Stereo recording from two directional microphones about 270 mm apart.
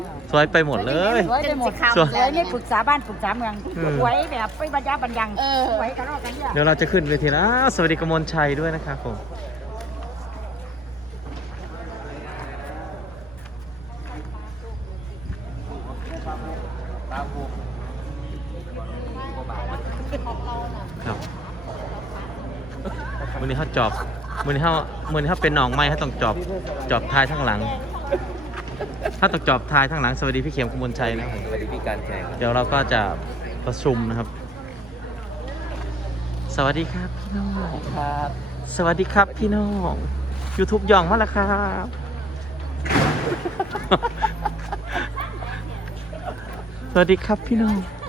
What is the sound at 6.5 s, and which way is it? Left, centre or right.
Speech, centre.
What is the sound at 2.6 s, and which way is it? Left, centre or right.
Speech, centre.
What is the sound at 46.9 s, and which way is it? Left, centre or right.
Speech, centre.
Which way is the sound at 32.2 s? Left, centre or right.
Centre.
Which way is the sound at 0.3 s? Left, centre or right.
Centre.